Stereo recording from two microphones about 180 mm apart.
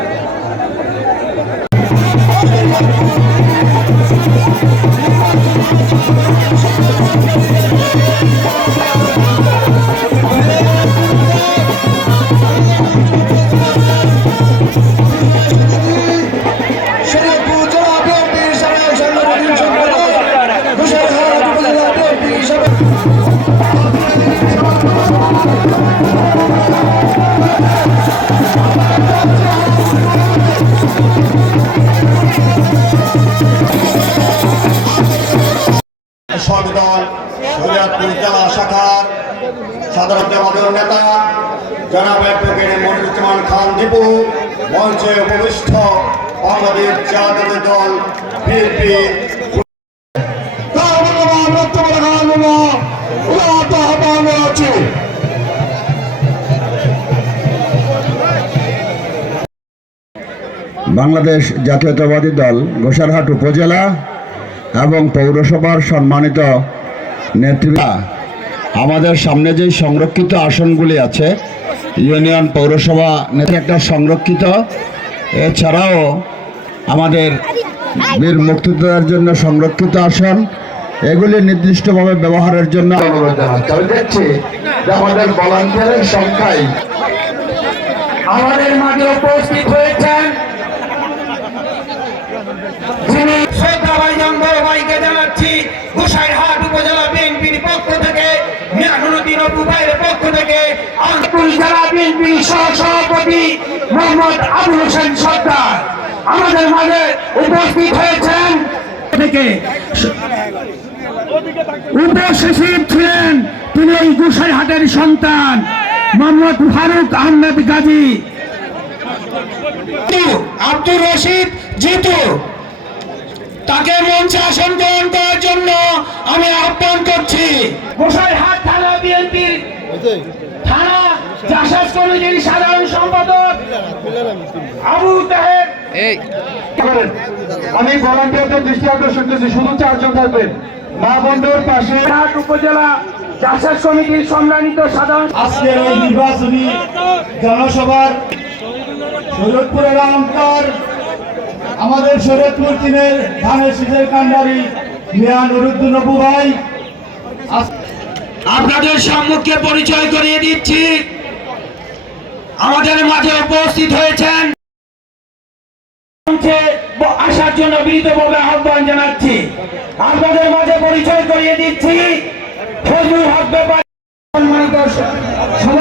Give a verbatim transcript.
সবিদল শরীয়তপুর জেলা শাখার সাধারণ সম্পাদক নেতা জনাব অ্যাডভোকেট মনিরুজ্জামান খান দীপু, মঞ্চে উপবিষ্ট বাংলাদেশ জাতীয় দল বিএনপি বাংলাদেশ জাতীয়তাবাদী দল গোসারহাট উপজেলা এবং পৌরসভার সম্মানিত নেতৃত্ব, আমাদের সামনে যে সংরক্ষিত আসনগুলি আছে ইউনিয়ন পৌরসভা নেতা একটা সংরক্ষিত, এছাড়াও আমাদের বীর মুক্তিযোদ্ধার জন্য সংরক্ষিত আসন, এগুলি নির্দিষ্টভাবে ব্যবহারের জন্য অনুরোধ জানাচ্ছি। দেখছি যে আমাদের ভলান্টিয়ারের সংখ্যায় আমাদের মাঝে উপস্থিত হয়েছেন যিনি শ্রদ্ধাভাজন বড় ভাইকে জানাচ্ছি গোসাইরহাট উপজেলা বিএনপির পক্ষ থেকে, মিয়ানুদ্দিন অপু ভাইয়ের পক্ষ থেকে জেলা বিএনপির সহসভাপতি মোহাম্মদ আবুল হোসেন সরকার আমাদের মাঝে উপস্থিত হয়েছেন। থেকে উপসচিব ছিলেন তিনি এই গোসাইরহাটের সন্তান মোহাম্মদ ফারুক আহমেদ গাজী, আব্দুর রশিদ জিতু, তাকে মঞ্চে আসন গ্রহণ করার জন্য আমি আহ্বান করছি। গোসাইরহাট থানা বিএনপির থানা জাসাস কমিটির সাধারণ সম্পাদক আবু তাহের, আমি ভলান্টিয়ারদের দৃষ্টি আকর্ষণ করছি শুধু চারজন থাকবেন। মা বন্ধুর পাশে উপজেলা জাসাস কমিটির সম্মানিত সাধারণ আজকের এই নির্বাচনী জনসভার শরীয়তপুরের অলঙ্কার আমাদের শরীয়তপুর তিনের ধানের শীষের কান্ডারি মিয়া নুরুদ্দিন অপু ভাই, আপনাদের সম্মুখে পরিচয় করিয়ে দিচ্ছি। আমাদের মাঝে উপস্থিত হয়েছেন, আসার জন্য বিনীতভাবে আহ্বান জানাচ্ছি। আপনাদের মাঝে পরিচয় করিয়ে দিচ্ছি ফজলুল হক ব্যাপারী সম্মানিত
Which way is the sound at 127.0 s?
55° left (ahead or behind).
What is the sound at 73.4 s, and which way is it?
A man's voice, 55° left (ahead or behind).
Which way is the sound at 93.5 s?
40° left (ahead or behind).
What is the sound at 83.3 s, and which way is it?
A man's voice, 25° left (ahead or behind).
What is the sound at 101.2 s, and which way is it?
A man's voice, 5° right (ahead or behind).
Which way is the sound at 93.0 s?
25° left (ahead or behind).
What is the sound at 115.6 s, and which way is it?
Crowd, 35° left (ahead or behind).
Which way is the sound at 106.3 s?
5° right (ahead or behind).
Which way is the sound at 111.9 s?
10° right (ahead or behind).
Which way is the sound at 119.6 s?
55° left (ahead or behind).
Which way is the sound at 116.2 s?
10° right (ahead or behind).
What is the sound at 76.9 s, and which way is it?
A man's voice, 30° left (ahead or behind).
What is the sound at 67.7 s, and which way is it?
A man's voice, 55° left (ahead or behind).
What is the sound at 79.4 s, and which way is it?
Speech, centre (ahead or behind).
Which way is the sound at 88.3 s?
25° left (ahead or behind).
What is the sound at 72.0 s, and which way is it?
A man's voice, 40° left (ahead or behind).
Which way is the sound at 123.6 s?
55° left (ahead or behind).